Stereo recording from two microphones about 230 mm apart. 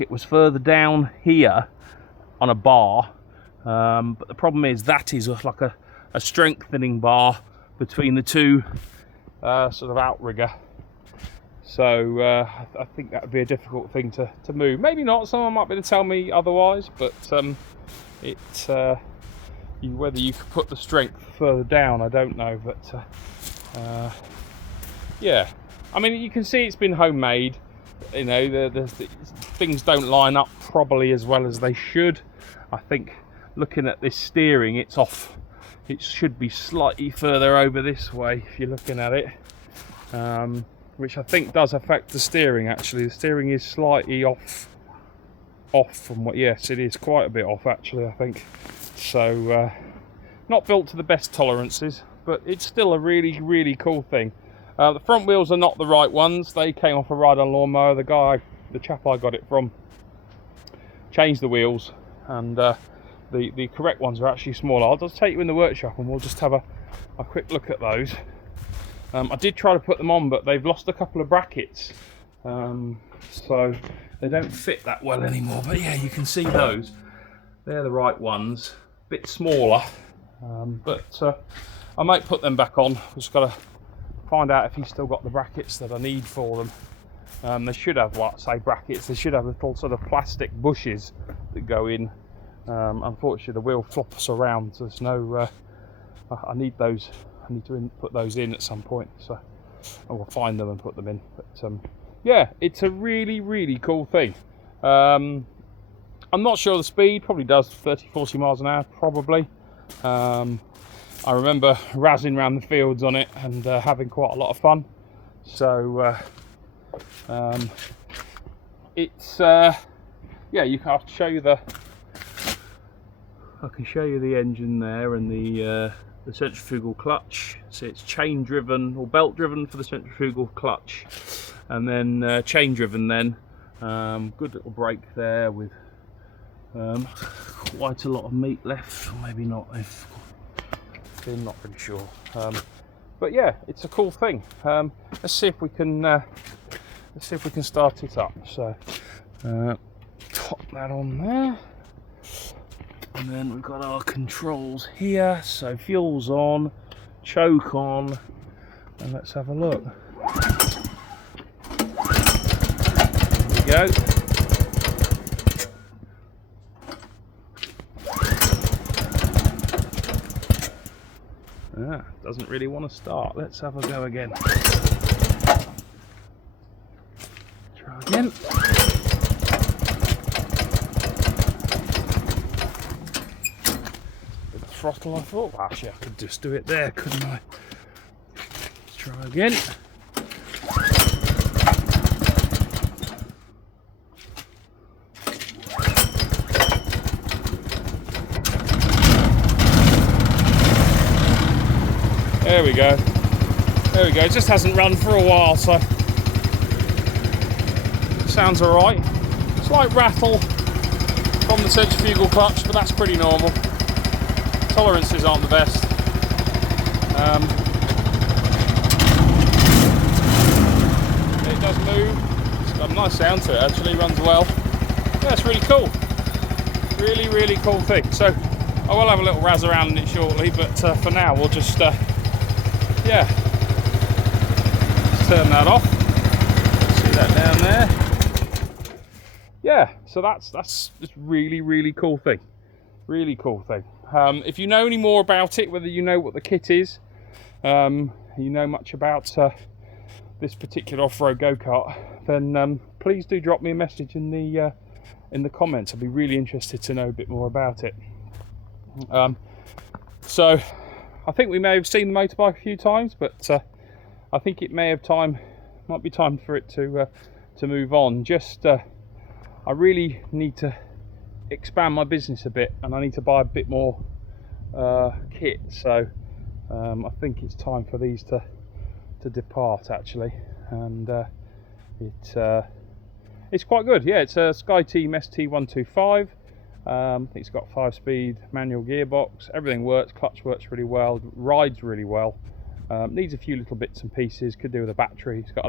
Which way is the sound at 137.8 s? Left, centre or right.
Centre.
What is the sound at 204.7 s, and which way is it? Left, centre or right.
Speech, centre.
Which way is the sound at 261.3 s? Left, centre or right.
Centre.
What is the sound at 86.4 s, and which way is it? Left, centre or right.
Speech, left.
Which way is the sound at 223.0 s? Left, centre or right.
Centre.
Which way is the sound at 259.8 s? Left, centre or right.
Centre.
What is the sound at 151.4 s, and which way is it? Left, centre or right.
Speech, left.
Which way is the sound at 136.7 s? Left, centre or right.
Centre.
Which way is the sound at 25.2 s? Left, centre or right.
Centre.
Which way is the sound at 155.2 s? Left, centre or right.
Centre.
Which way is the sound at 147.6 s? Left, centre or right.
Centre.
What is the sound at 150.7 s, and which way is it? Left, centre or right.
Speech, centre.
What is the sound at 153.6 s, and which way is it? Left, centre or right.
Speech, centre.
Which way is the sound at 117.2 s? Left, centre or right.
Centre.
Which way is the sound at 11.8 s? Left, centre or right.
Centre.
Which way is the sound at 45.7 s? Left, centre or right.
Left.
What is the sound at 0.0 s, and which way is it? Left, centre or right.
Speech, centre.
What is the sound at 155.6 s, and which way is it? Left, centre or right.
Speech, centre.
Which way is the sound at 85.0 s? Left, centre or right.
Centre.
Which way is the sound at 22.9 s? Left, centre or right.
Left.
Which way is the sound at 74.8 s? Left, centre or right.
Left.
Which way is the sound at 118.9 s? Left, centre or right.
Centre.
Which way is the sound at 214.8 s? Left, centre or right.
Centre.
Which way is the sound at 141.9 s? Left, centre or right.
Centre.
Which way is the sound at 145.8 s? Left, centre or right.
Left.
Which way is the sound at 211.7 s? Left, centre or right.
Centre.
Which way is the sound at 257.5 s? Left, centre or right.
Centre.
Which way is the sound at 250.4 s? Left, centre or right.
Centre.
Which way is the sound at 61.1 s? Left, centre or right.
Centre.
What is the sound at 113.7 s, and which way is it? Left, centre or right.
Speech, left.